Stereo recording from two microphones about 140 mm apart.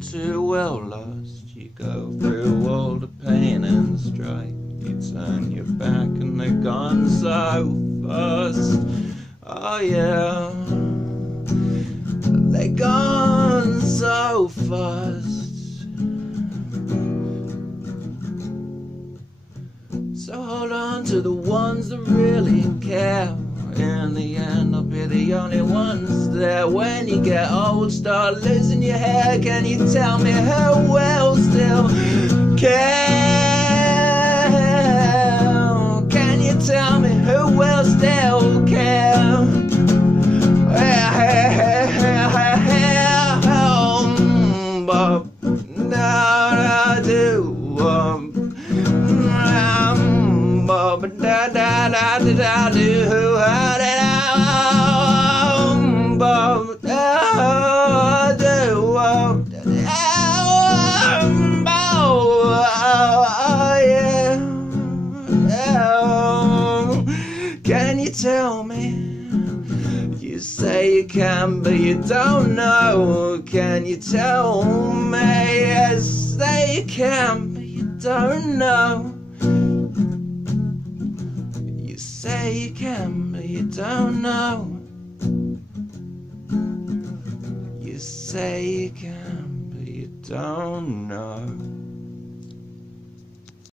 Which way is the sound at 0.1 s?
5° left (ahead or behind).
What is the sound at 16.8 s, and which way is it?
Music, 15° left (ahead or behind).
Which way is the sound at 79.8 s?
20° left (ahead or behind).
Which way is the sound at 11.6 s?
Centre (ahead or behind).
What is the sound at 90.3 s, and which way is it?
Mantra, 5° left (ahead or behind).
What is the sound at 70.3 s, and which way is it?
Music, 10° left (ahead or behind).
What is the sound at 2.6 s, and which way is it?
Music, centre (ahead or behind).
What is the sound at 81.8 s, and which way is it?
Music, 5° left (ahead or behind).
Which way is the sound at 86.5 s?
20° left (ahead or behind).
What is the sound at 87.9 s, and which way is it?
Music, 5° left (ahead or behind).